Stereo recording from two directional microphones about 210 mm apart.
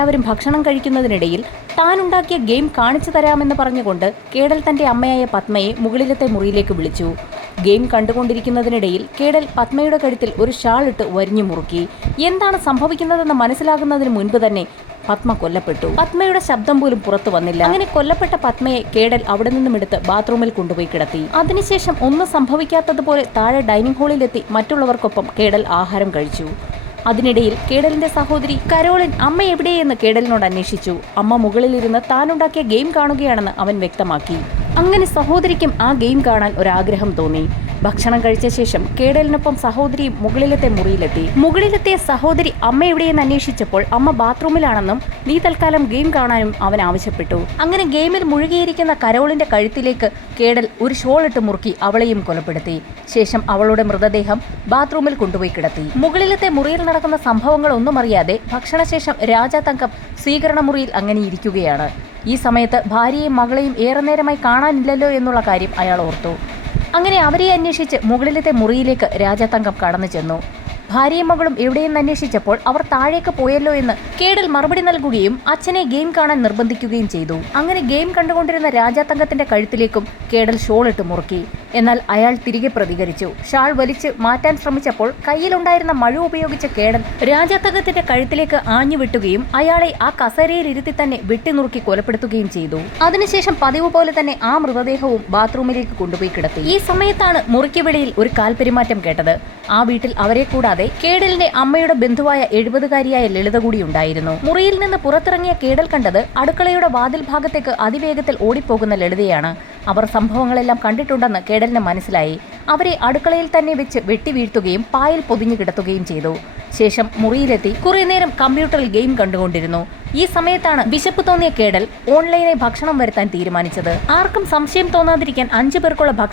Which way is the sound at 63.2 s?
20° left (ahead or behind).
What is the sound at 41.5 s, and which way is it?
Speech, 30° left (ahead or behind).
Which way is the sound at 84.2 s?
15° left (ahead or behind).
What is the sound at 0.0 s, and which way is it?
A woman's voice, 30° left (ahead or behind).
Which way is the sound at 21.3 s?
30° left (ahead or behind).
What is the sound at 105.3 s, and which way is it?
A woman's voice, 25° left (ahead or behind).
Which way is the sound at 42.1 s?
30° left (ahead or behind).